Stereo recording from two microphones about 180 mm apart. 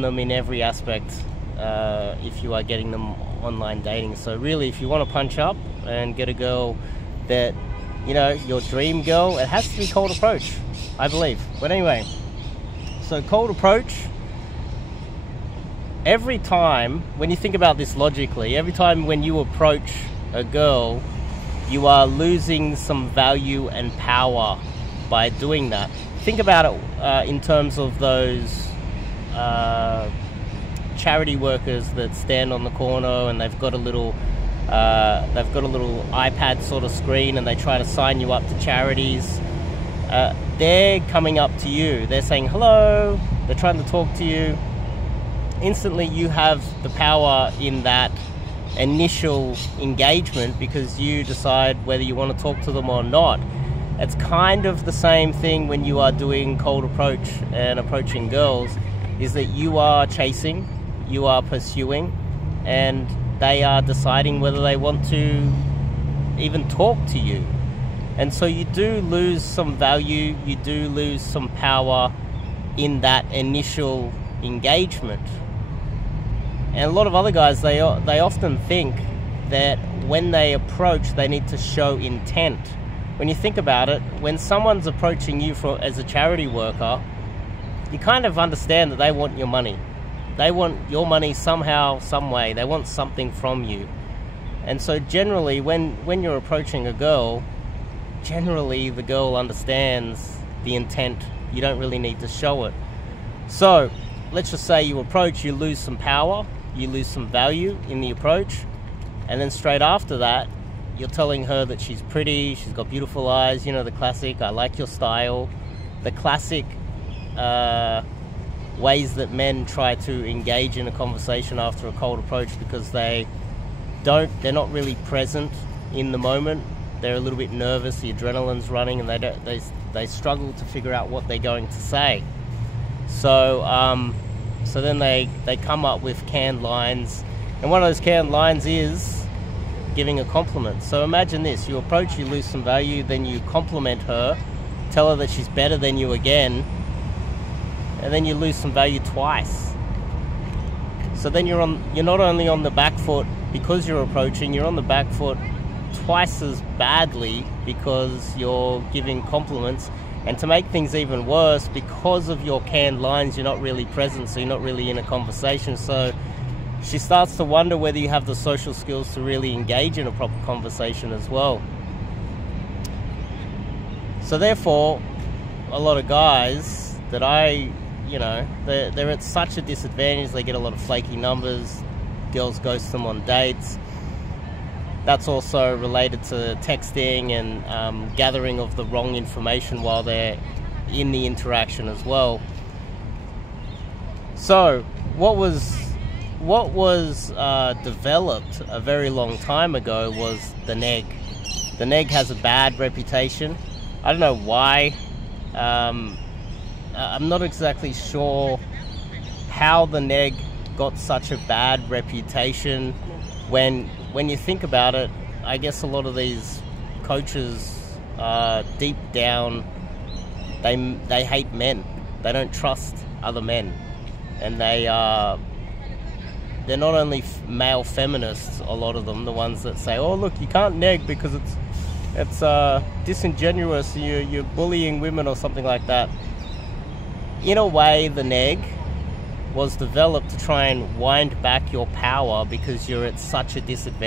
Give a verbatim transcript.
them in every aspect uh, if you are getting them online dating. So really, if you want to punch up and get a girl that, you know, your dream girl, it has to be cold approach, I believe. But anyway, so cold approach, every time, when you think about this logically, every time when you approach a girl, you are losing some value and power by doing that. Think about it uh, in terms of those uh, charity workers that stand on the corner and they've got a little uh, they've got a little iPad sort of screen and they try to sign you up to charities. Uh, they're coming up to you, they're saying hello, they're trying to talk to you. Instantly you have the power in that initial engagement because you decide whether you want to talk to them or not. It's kind of the same thing when you are doing cold approach and approaching girls, is that you are chasing, you are pursuing, and they are deciding whether they want to even talk to you. And so you do lose some value, you do lose some power in that initial engagement. And a lot of other guys, they they often think that when they approach, they need to show intent. When you think about it, when someone's approaching you for, as a charity worker, you kind of understand that they want your money. They want your money somehow, some way. They want something from you. And so generally, when, when you're approaching a girl, generally the girl understands the intent. You don't really need to show it. So let's just say you approach, you lose some power, you lose some value in the approach, and then straight after that, you're telling her that she's pretty, she's got beautiful eyes, you know, the classic, I like your style, the classic uh, ways that men try to engage in a conversation after a cold approach, because they don't, they're not really present in the moment. They're a little bit nervous, the adrenaline's running, and they don't, they, they struggle to figure out what they're going to say. So, um, so then they, they come up with canned lines, and one of those canned lines is giving a compliment. So imagine this, you approach, you lose some value, then you compliment her, tell her that she's better than you again, and then you lose some value twice. So then you're on, you're not only on the back foot because you're approaching, you're on the back foot twice as badly because you're giving compliments. And to make things even worse, because of your canned lines, you're not really present, so you're not really in a conversation. So she starts to wonder whether you have the social skills to really engage in a proper conversation as well. So therefore, a lot of guys that I, you know, they're, they're at such a disadvantage, they get a lot of flaky numbers, girls ghost them on dates. That's also related to texting and um, gathering of the wrong information while they're in the interaction as well. So what was what was uh, developed a very long time ago was the neg. The neg has a bad reputation. I don't know why. Um, I'm not exactly sure how the neg got such a bad reputation. When when you think about it, I guess a lot of these coaches, uh, deep down, they they hate men. They don't trust other men, and they are they're not only male feminists. A lot of them, the ones that say, "Oh, look, you can't neg because it's it's uh, disingenuous. You you're bullying women or something like that." In a way, the neg was developed to try and wind back your power because you're at such a disadvantage.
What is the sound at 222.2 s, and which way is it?
Speech, 10° left (ahead or behind).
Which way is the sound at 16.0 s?
10° left (ahead or behind).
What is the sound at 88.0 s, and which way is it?
Speech, 10° left (ahead or behind).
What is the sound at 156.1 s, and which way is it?
Speech, 10° left (ahead or behind).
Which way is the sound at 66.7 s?
10° left (ahead or behind).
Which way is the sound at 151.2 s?
15° left (ahead or behind).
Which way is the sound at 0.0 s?
10° left (ahead or behind).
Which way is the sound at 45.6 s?
10° left (ahead or behind).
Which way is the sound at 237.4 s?
15° left (ahead or behind).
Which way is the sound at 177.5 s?
15° left (ahead or behind).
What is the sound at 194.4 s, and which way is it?
Speech, 15° left (ahead or behind).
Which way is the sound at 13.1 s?
20° left (ahead or behind).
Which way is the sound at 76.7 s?
15° left (ahead or behind).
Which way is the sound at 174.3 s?
15° left (ahead or behind).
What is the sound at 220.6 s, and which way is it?
Speech, 15° left (ahead or behind).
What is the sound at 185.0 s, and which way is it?
Speech, 15° left (ahead or behind).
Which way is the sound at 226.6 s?
15° left (ahead or behind).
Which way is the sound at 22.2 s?
10° left (ahead or behind).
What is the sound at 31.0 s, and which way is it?
Speech, 10° left (ahead or behind).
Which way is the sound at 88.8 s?
10° left (ahead or behind).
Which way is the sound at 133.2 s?
10° left (ahead or behind).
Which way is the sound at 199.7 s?
10° left (ahead or behind).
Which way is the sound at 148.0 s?
15° left (ahead or behind).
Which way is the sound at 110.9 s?
15° left (ahead or behind).